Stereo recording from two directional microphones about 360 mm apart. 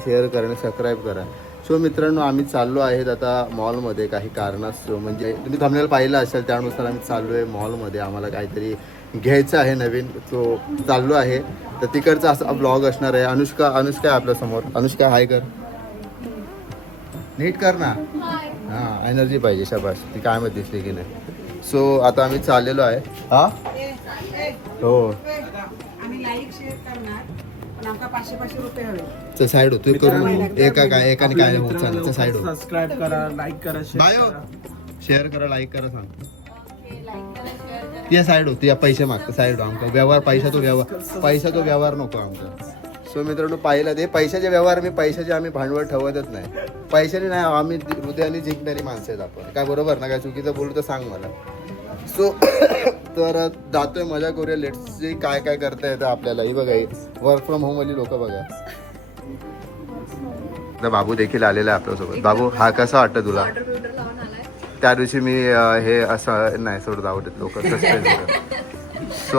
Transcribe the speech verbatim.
Share करा आणि subscribe करा. सो मित्रांनो आम्ही चाललो आहेत आता मॉलमध्ये काही कारणास्तव, म्हणजे तुम्ही थंबनेल पाहिलं असेल त्यानुसार आम्ही चाललो आहे मॉलमध्ये. आम्हाला काहीतरी घ्यायचं आहे नवीन, तो चाललो आहे. तर तिकडचा असा ब्लॉग असणार आहे. अनुष्का अनुष्का आहे आपल्यासमोर. अनुष्का हाय कर, नीट कर ना. हां एनर्जी पाहिजे, शाबास. ती काय मत दिसली की नाही. सो आता आम्ही चाललेलो आहे. हां हो साईड होतो करून एका काय एकाने काय चालतं साईड हो. सबस्क्राईब करा, लाईक करा, बायो शेअर करा, लाईक करा. सांग या साईड होती या पैसे मागतं साईड हो. आमचा व्यवहार पैसा तो व्यवहार पैसा तो व्यवहार नको आमचा. सो मित्रांनो पाहिलं ते पैशाचे व्यवहार मी पैशाचे आम्ही भांडवल ठेवतच नाही. पैशाने नाही, आम्ही हृदयाने जिंकणारी माणसं आहेत आपण. काय बरोबर ना? काय चुकीचं बोलू तर सांग मला. सो तर जातोय, मजा करूया. लेट्स सी काय काय करता येतं आपल्याला. ही बघा वर्क फ्रॉम होम वाली लोक बघा. बाबू देखील आलेला आहे आपल्यासोबत. बाबू हा कसा वाटतं तुला? त्या दिवशी मी हे असं नाही सोडत आवडत लोक सस्पेन्स. सो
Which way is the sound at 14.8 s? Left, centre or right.
Right.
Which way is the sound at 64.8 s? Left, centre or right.
Centre.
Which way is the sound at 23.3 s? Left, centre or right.
Centre.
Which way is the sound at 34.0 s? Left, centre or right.
Left.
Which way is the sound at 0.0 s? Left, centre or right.
Centre.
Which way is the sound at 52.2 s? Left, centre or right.
Centre.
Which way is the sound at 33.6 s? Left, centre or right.
Centre.